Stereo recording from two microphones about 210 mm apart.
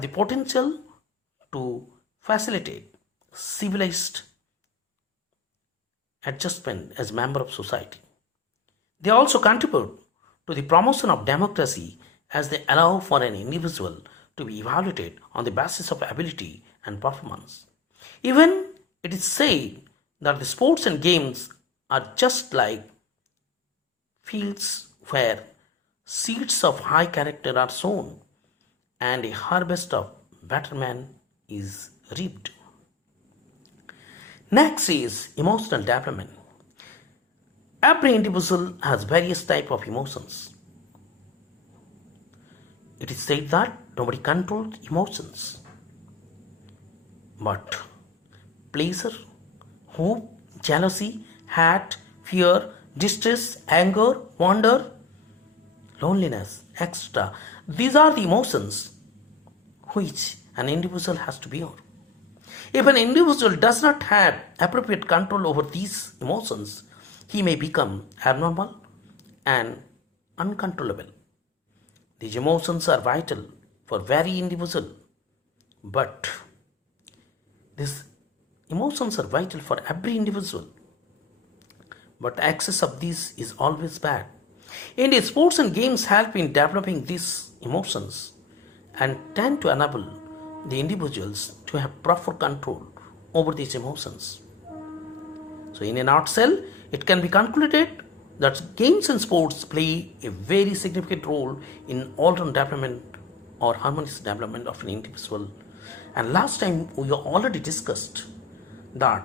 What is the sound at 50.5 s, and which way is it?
Speech, 15° left (ahead or behind).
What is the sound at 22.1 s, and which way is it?
Speech, 15° left (ahead or behind).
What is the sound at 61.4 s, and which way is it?
A woman's voice, 15° left (ahead or behind).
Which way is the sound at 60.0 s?
10° left (ahead or behind).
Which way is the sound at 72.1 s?
15° left (ahead or behind).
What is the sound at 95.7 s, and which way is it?
Speech, 15° left (ahead or behind).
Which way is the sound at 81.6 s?
15° left (ahead or behind).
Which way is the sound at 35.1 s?
10° left (ahead or behind).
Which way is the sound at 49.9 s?
30° left (ahead or behind).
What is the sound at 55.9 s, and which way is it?
Speech, 10° left (ahead or behind).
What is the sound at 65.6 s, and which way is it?
Speech, 15° left (ahead or behind).